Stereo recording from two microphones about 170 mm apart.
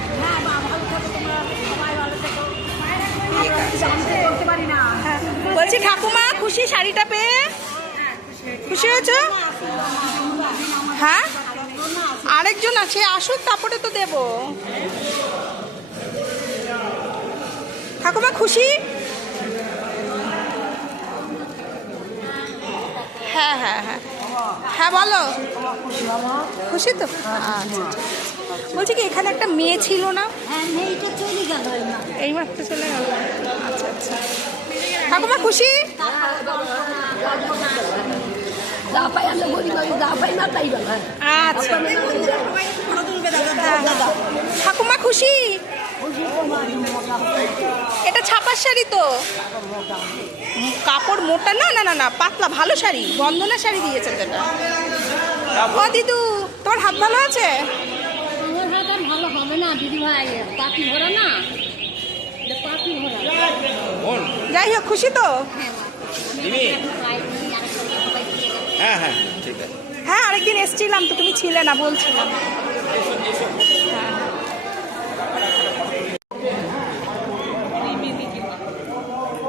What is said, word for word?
হ্যাঁ বাবা ভালো থাকো তোমরা সবাই ভালো থাকো বলতে পারি না বলছি ঠাকুমা খুশি শাড়িটা পেয়ে খুশি হয়েছো হ্যাঁ আরেকজন আছে আসুক তারপরে তো দেবো ঠাকুমা খুশি হ্যাঁ হ্যাঁ হ্যাঁ হ্যাঁ বলো খুশি তো আচ্ছা বলছি কি এখানে একটা মেয়ে ছিল না এই মাত্র চলে গেল আচ্ছা আচ্ছা ঠাকুমা খুশি আচ্ছা ঠাকুমা খুশি এটা ছাপার শাড়ি তো কাপড় মোটা না না না না পাতলা ভালো শাড়ি বন্দনা শাড়ি দিয়েছে এটা ও দিদু তোর হাত ভালো আছে ভালো হবে না দিদি ভাই পাতি ভরা না পাতি ভরা যাই হোক খুশি তো হ্যাঁ হ্যাঁ ঠিক আছে হ্যাঁ আরেকদিন এসেছিলাম তো তুমি ছিলে না বলছিলাম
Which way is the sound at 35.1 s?
5° left (ahead or behind).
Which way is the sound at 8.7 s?
15° left (ahead or behind).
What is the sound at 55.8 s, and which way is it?
A woman's voice, 5° left (ahead or behind).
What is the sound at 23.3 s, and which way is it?
A woman's voice, centre (ahead or behind).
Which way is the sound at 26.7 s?
15° left (ahead or behind).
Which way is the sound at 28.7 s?
10° left (ahead or behind).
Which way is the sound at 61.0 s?
30° left (ahead or behind).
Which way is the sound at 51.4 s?
Centre (ahead or behind).